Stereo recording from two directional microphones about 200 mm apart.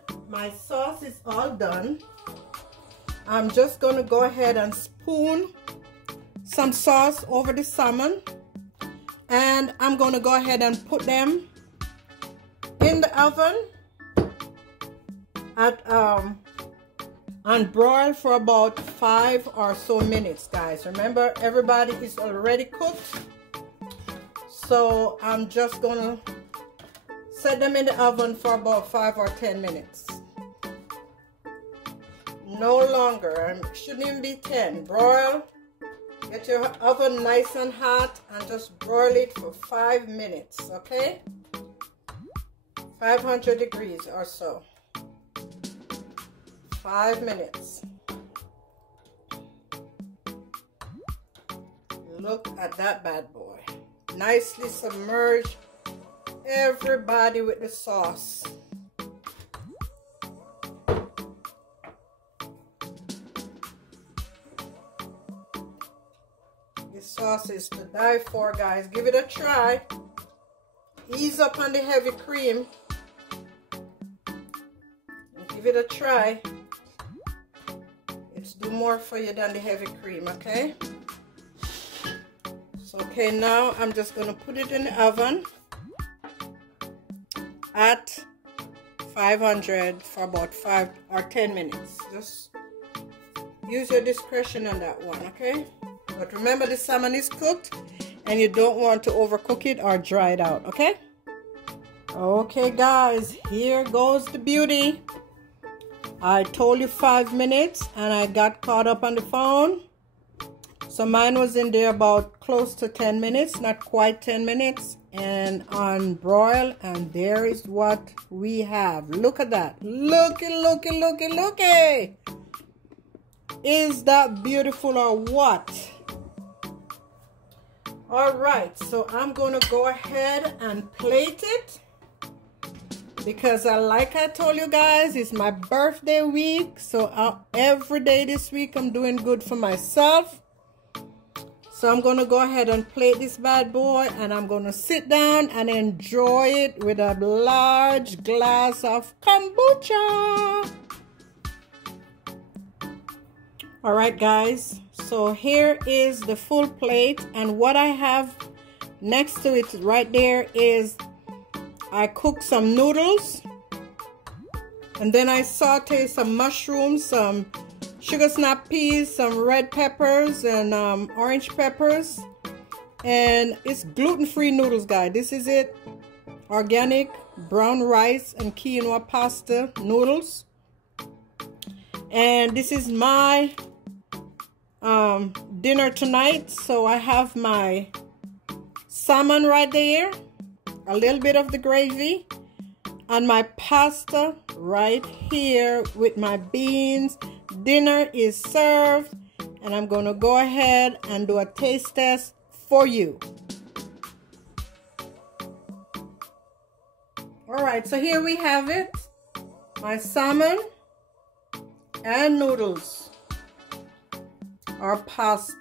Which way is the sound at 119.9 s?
15° right (ahead or behind).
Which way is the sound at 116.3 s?
20° right (ahead or behind).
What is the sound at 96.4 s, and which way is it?
A woman's voice, 55° right (ahead or behind).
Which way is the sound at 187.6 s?
45° right (ahead or behind).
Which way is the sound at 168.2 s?
40° right (ahead or behind).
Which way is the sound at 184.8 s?
40° right (ahead or behind).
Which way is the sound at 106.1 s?
25° right (ahead or behind).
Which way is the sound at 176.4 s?
35° right (ahead or behind).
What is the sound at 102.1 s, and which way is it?
Speech, 20° right (ahead or behind).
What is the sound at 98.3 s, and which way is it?
Speech, 35° right (ahead or behind).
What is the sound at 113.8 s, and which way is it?
Speech, 30° right (ahead or behind).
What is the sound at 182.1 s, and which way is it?
Speech, 35° right (ahead or behind).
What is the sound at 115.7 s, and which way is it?
Speech, centre (ahead or behind).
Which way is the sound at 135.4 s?
30° right (ahead or behind).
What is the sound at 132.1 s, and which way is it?
Music, centre (ahead or behind).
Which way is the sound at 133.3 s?
55° right (ahead or behind).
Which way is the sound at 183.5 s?
Centre (ahead or behind).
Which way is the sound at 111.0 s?
20° right (ahead or behind).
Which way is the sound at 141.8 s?
55° right (ahead or behind).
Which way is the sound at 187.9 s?
Centre (ahead or behind).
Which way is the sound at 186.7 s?
30° right (ahead or behind).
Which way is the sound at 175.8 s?
Centre (ahead or behind).